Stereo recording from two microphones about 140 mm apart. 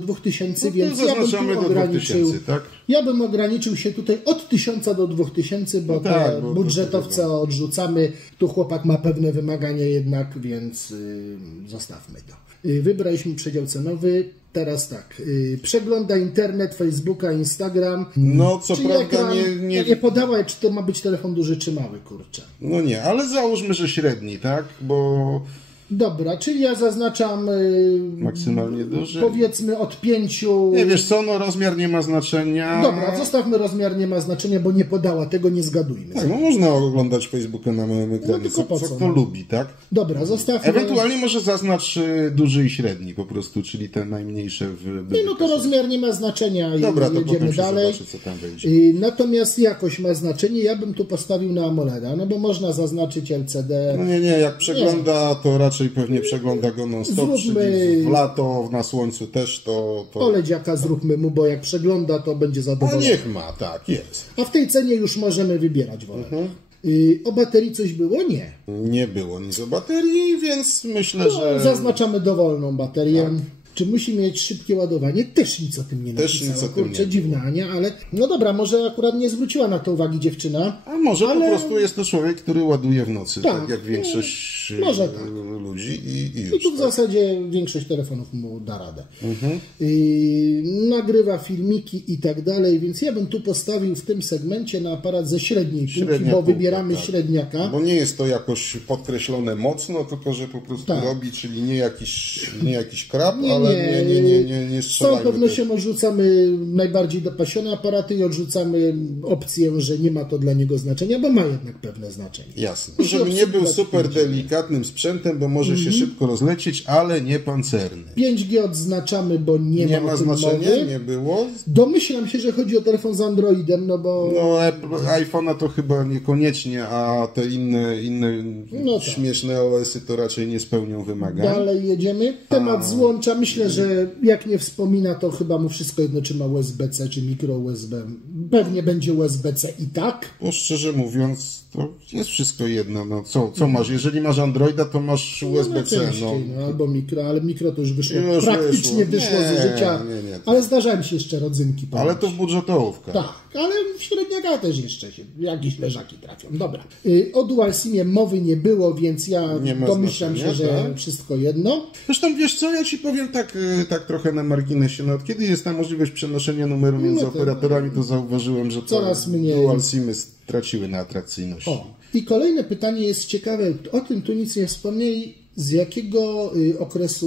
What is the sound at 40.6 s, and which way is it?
A man's voice, 10° right (ahead or behind).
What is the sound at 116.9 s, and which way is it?
Speech, centre (ahead or behind).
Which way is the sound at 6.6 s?
35° left (ahead or behind).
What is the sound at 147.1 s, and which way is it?
A man's voice, 35° left (ahead or behind).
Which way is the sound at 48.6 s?
35° left (ahead or behind).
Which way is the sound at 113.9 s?
25° right (ahead or behind).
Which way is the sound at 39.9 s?
35° left (ahead or behind).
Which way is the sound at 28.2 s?
5° right (ahead or behind).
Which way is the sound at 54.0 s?
20° right (ahead or behind).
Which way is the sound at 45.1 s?
35° left (ahead or behind).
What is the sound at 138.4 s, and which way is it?
A man's voice, 35° left (ahead or behind).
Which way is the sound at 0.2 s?
30° left (ahead or behind).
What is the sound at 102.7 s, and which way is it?
Speech, 20° right (ahead or behind).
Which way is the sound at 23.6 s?
5° right (ahead or behind).